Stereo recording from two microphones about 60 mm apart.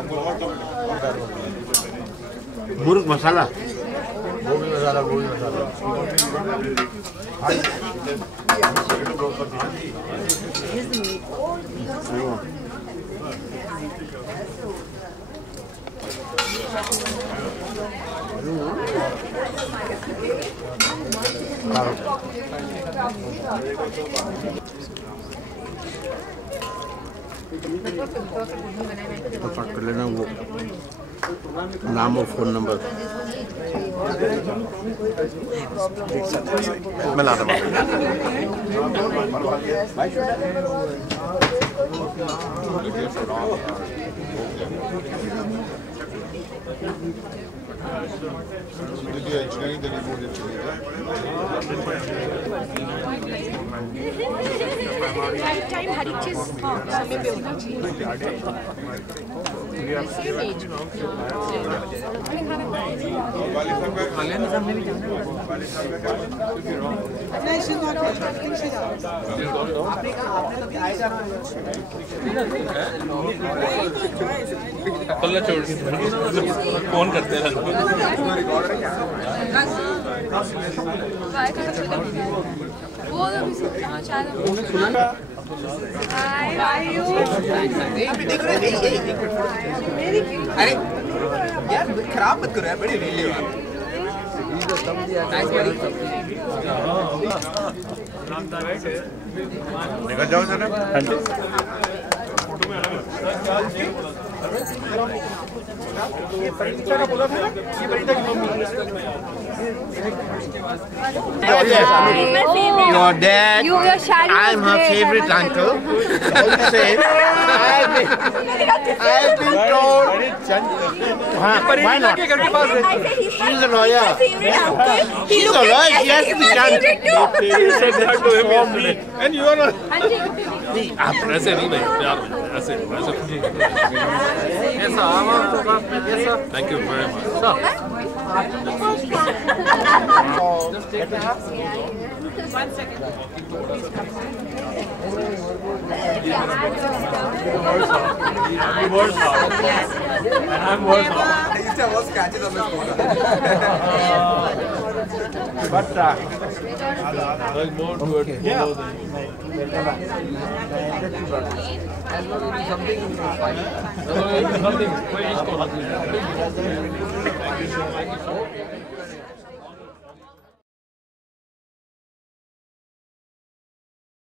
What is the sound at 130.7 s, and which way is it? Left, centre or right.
Speech, centre.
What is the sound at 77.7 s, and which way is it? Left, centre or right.
Speech, right.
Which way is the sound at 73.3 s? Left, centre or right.
Right.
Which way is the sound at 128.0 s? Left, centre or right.
Right.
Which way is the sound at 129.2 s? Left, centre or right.
Centre.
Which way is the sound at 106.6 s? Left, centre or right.
Left.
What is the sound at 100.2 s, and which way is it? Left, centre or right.
A man's voice, right.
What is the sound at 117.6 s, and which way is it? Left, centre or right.
Speech, left.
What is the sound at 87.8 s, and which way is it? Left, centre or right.
Speech, centre.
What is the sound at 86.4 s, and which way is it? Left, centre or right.
Speech, centre.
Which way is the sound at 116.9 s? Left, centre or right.
Left.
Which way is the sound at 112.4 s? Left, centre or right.
Left.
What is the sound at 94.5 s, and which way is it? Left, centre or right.
Speech, right.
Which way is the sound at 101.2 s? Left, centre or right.
Left.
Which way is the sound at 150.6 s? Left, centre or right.
Centre.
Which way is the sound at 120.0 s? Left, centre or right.
Left.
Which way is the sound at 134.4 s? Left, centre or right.
Right.